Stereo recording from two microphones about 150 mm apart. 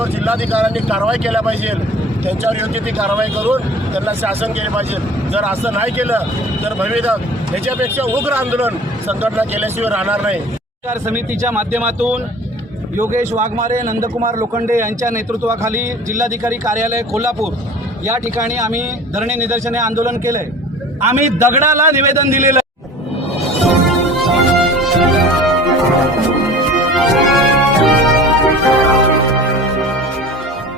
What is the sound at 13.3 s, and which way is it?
A man's voice, 55° right (ahead or behind).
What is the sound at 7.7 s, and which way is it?
Speech, 15° right (ahead or behind).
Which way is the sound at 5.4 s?
10° right (ahead or behind).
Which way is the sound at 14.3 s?
20° right (ahead or behind).